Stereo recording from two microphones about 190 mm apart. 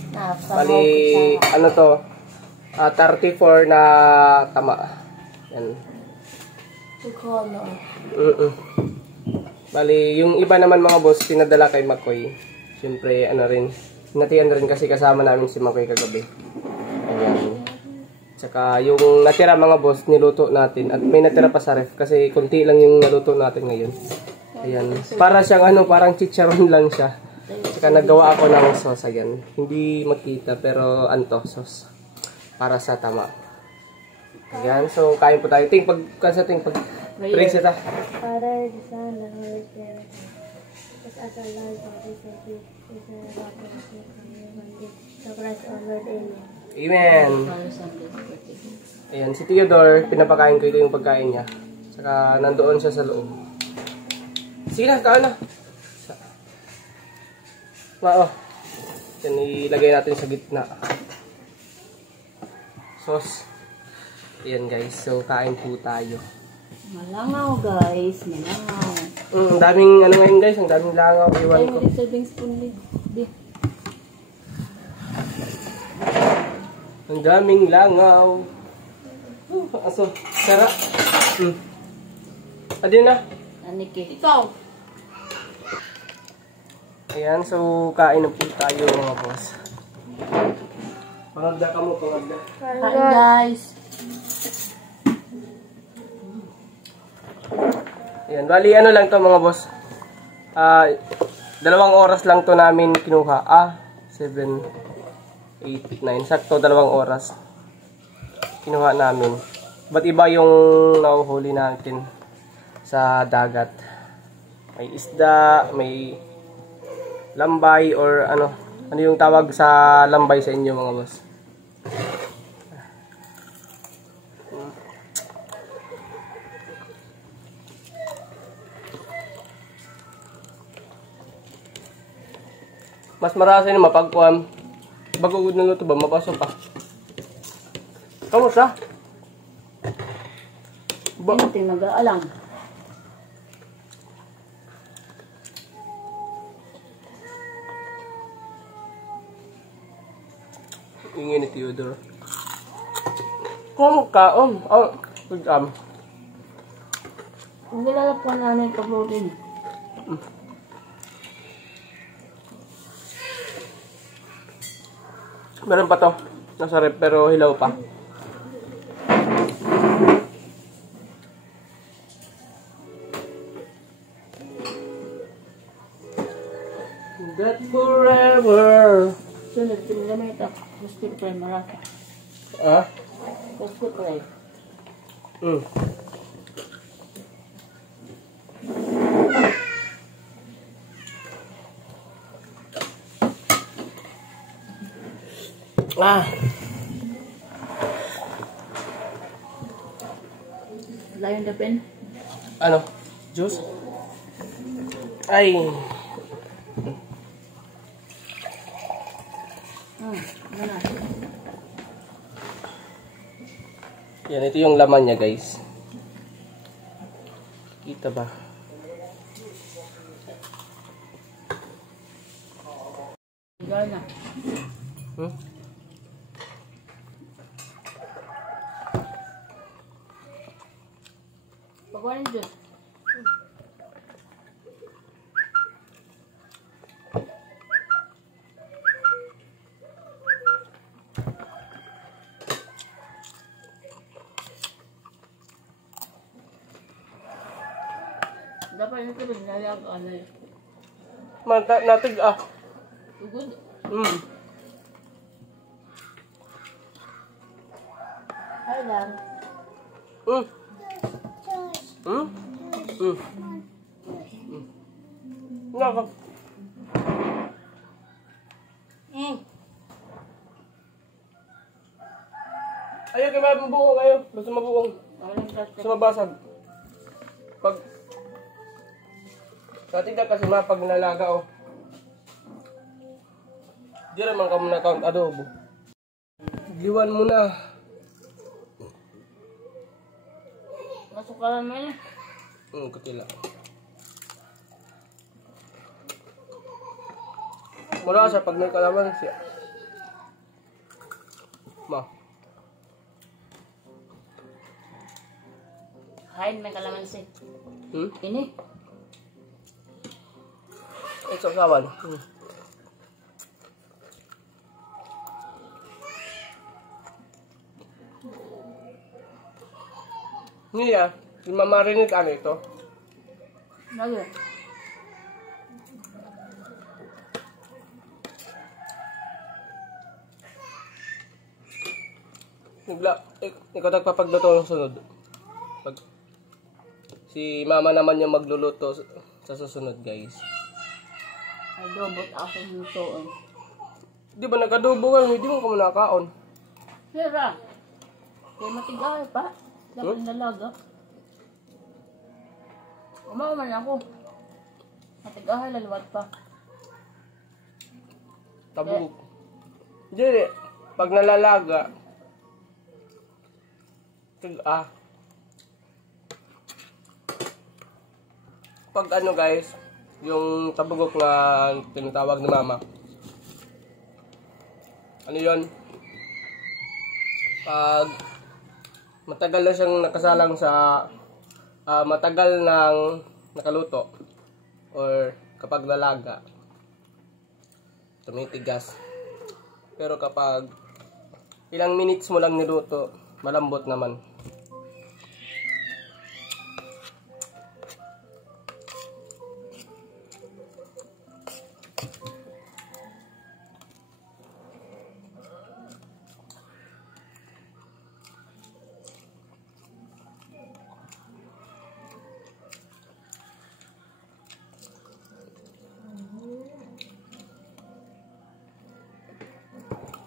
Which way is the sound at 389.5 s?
55° left (ahead or behind).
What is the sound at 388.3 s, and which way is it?
A man's voice, 60° left (ahead or behind).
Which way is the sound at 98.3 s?
15° left (ahead or behind).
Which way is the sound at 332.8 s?
50° left (ahead or behind).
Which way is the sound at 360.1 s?
50° left (ahead or behind).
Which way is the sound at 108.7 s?
10° left (ahead or behind).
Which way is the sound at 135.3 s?
5° left (ahead or behind).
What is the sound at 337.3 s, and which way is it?
A man's voice, 60° left (ahead or behind).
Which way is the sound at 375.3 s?
50° left (ahead or behind).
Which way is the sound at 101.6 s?
20° left (ahead or behind).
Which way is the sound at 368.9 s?
45° left (ahead or behind).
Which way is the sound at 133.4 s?
5° left (ahead or behind).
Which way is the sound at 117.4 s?
20° left (ahead or behind).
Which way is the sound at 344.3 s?
50° left (ahead or behind).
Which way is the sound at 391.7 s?
50° left (ahead or behind).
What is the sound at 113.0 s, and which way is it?
Speech, 20° left (ahead or behind).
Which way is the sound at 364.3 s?
50° left (ahead or behind).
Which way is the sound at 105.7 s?
15° left (ahead or behind).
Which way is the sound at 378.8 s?
60° left (ahead or behind).